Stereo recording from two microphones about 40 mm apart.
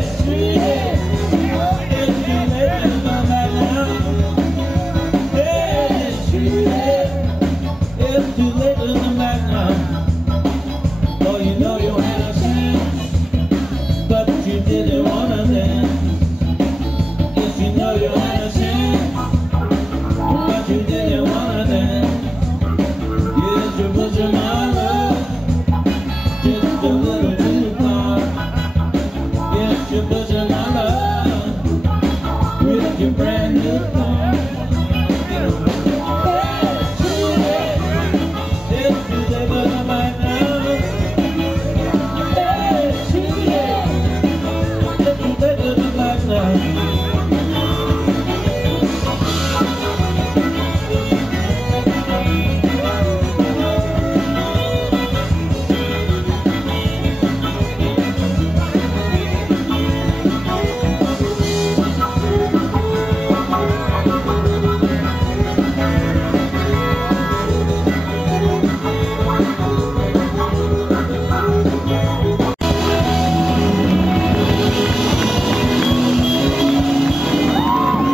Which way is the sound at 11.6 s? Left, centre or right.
Centre.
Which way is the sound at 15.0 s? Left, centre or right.
Centre.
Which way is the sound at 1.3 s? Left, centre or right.
Centre.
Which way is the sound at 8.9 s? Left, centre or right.
Centre.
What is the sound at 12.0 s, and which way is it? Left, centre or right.
Music, centre.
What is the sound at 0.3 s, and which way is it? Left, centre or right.
Music, centre.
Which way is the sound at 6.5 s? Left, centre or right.
Centre.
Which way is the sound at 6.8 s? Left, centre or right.
Centre.